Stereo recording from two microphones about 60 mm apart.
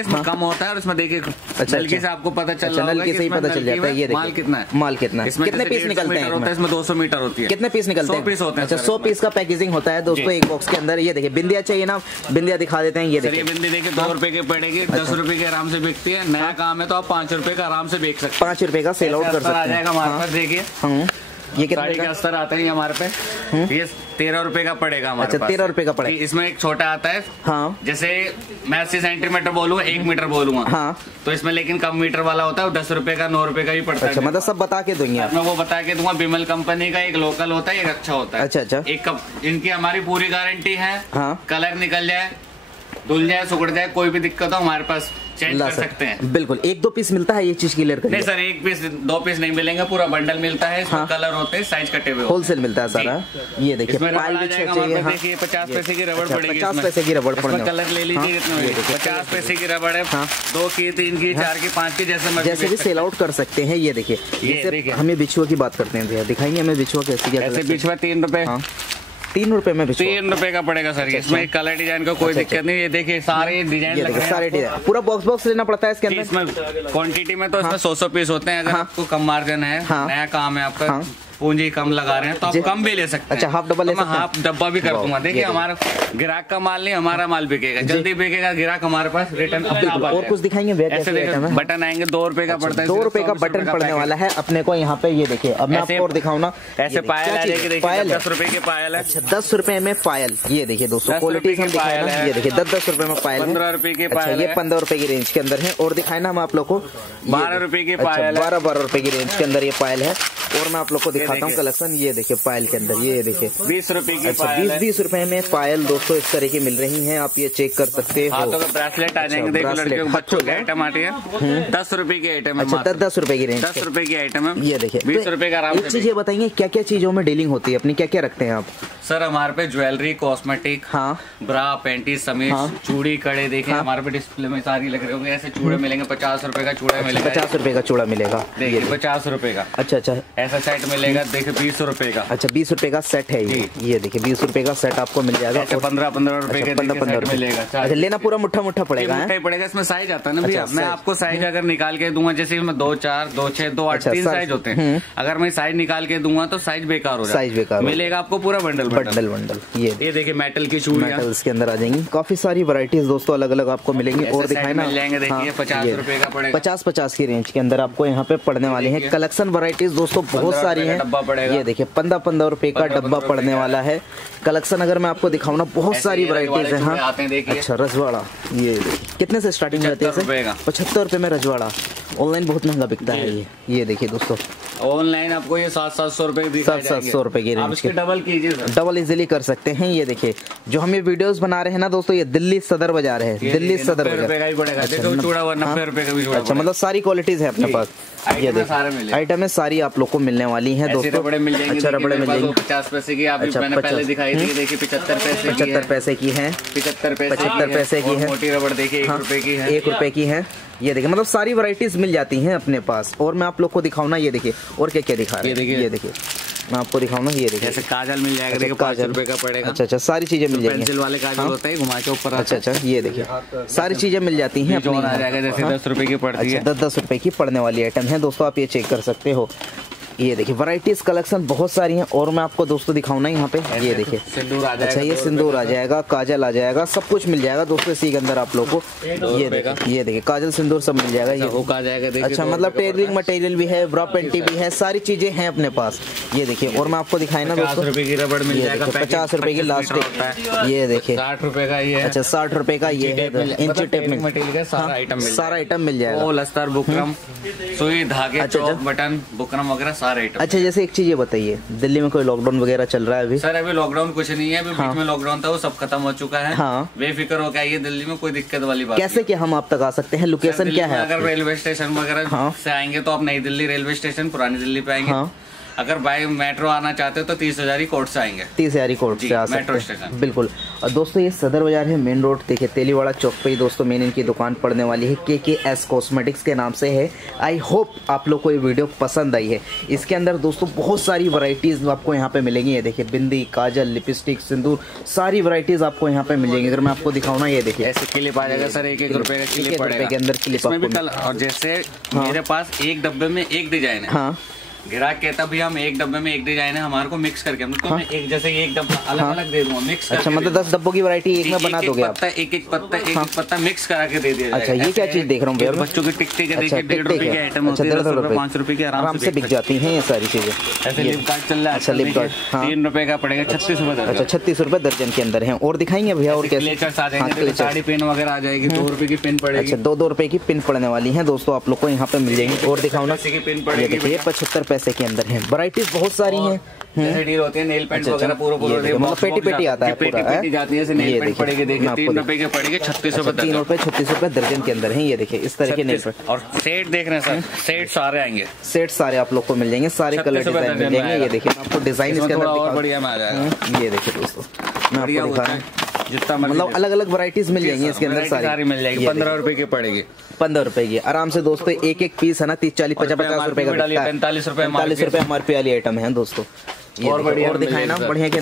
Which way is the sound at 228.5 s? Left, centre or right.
Centre.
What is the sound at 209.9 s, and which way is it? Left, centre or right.
Speech, centre.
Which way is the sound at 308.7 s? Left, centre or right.
Right.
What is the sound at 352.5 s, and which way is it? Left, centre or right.
Speech, left.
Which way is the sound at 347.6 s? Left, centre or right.
Right.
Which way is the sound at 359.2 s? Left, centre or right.
Left.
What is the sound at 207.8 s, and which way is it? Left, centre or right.
Speech, centre.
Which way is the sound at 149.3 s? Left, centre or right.
Left.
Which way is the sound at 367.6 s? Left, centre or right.
Centre.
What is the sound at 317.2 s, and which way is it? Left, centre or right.
Speech, left.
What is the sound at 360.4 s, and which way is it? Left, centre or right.
Speech, centre.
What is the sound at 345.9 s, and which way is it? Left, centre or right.
A man's voice, left.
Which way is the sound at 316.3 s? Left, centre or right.
Centre.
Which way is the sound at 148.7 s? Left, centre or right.
Left.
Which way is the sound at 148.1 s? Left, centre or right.
Left.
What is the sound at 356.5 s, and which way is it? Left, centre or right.
A man's voice, left.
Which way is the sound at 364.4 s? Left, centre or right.
Centre.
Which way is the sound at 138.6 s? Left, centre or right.
Left.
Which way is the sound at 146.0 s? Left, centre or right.
Left.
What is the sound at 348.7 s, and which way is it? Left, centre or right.
Speech, centre.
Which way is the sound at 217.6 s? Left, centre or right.
Left.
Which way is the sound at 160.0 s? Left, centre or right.
Left.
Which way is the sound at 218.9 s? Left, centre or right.
Left.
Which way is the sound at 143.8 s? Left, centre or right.
Centre.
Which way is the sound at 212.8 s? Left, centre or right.
Left.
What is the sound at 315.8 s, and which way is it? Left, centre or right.
Speech, left.